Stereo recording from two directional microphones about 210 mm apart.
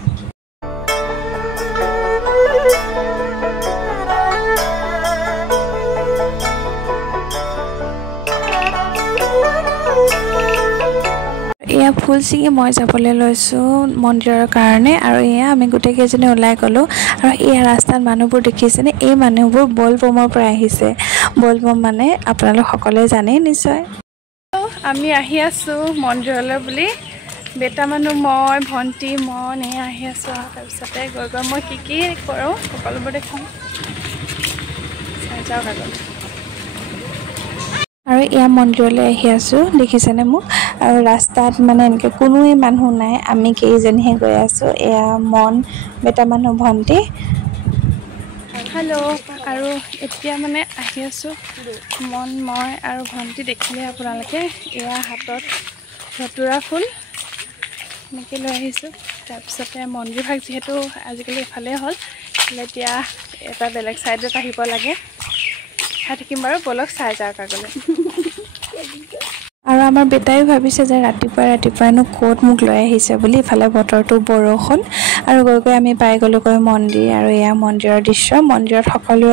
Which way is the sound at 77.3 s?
50° right (ahead or behind).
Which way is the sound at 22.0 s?
55° right (ahead or behind).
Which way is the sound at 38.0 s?
50° right (ahead or behind).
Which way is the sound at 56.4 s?
10° left (ahead or behind).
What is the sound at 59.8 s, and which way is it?
Speech, 5° left (ahead or behind).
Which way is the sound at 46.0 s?
35° right (ahead or behind).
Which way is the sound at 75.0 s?
50° right (ahead or behind).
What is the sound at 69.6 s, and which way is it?
Speech, 50° right (ahead or behind).